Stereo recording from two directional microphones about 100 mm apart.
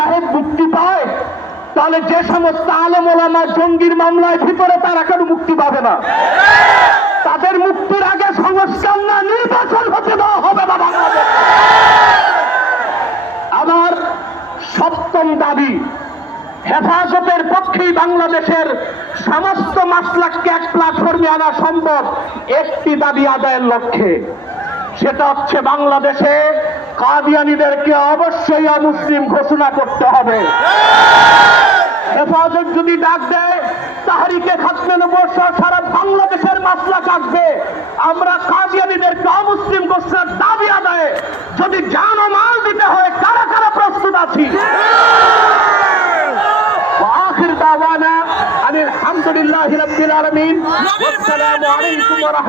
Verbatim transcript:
মুক্তি পায়, তাহলে যে সমস্ত আলেম ওলামা জঙ্গির মামলায় ভিতরে তারা কেন মুক্তি পাবে না? তাদের মুক্তির আগে সংস্কার না নির্বাচন হতে দেওয়া হবে না বাংলাদেশ। আমার সপ্তম দাবি, হেফাজতের পক্ষেই বাংলাদেশের সমস্ত মাসলাককে এক প্ল্যাটফর্মে আনা সম্ভব একটি দাবি আদায়ের লক্ষ্যে। সেটা হচ্ছে বাংলাদেশে কাদিয়ানীদেরকে অবশ্যই অমুসলিম ঘোষণা করতে হবে। হেফাজত যদি ডাক দেয় তাহরিকে খাতমে নবুয়্বত সারা বাংলাদেশের মাসলাক আসবে। আমরা কাদিয়ানীদেরকে অমুসলিম ঘোষণার দাবি আদায়ে যদি জান ও মাল দিতে হয় কারা কারা প্রস্তুত আছি? আখির দাওয়ানা আলহামদুলিল্লাহি রাব্বিল আলামিন। আসসালামু আলাইকুম ওয়া রাহমাতুল্লাহ।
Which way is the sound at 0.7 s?
35° left (ahead or behind).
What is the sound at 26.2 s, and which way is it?
A man's voice, 45° left (ahead or behind).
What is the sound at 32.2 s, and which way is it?
A man's voice, 30° left (ahead or behind).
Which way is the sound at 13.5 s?
40° left (ahead or behind).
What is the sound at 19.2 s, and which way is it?
A man's voice, 30° left (ahead or behind).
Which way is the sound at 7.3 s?
35° left (ahead or behind).